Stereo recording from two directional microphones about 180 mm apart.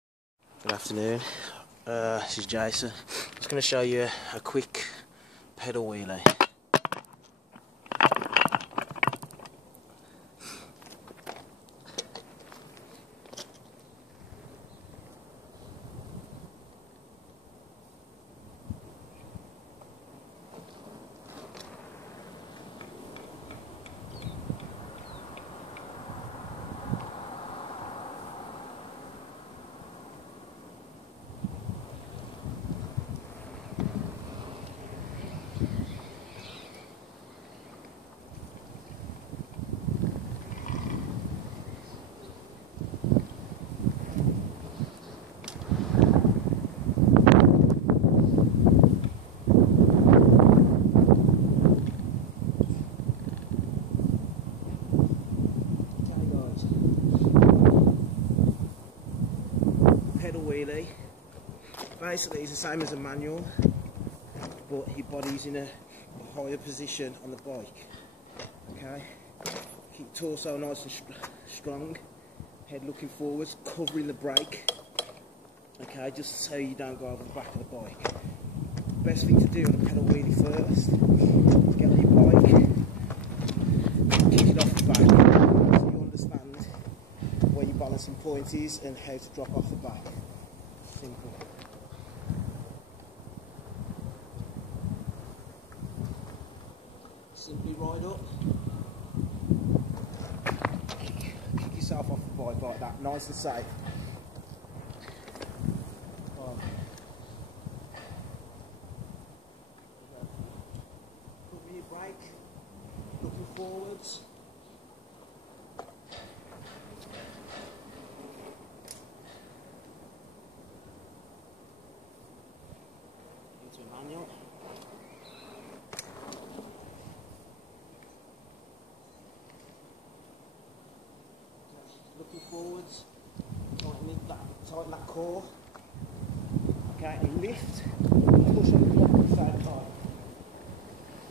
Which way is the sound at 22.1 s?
20° left (ahead or behind).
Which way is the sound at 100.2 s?
15° left (ahead or behind).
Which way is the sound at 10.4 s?
Centre (ahead or behind).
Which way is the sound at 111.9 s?
40° left (ahead or behind).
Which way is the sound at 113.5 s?
35° left (ahead or behind).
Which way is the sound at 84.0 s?
10° right (ahead or behind).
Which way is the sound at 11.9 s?
20° left (ahead or behind).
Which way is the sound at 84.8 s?
Centre (ahead or behind).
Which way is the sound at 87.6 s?
20° left (ahead or behind).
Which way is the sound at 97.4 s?
35° left (ahead or behind).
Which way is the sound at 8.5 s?
Centre (ahead or behind).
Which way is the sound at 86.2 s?
15° left (ahead or behind).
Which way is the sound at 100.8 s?
Centre (ahead or behind).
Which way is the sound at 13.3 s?
Centre (ahead or behind).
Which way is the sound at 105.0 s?
Centre (ahead or behind).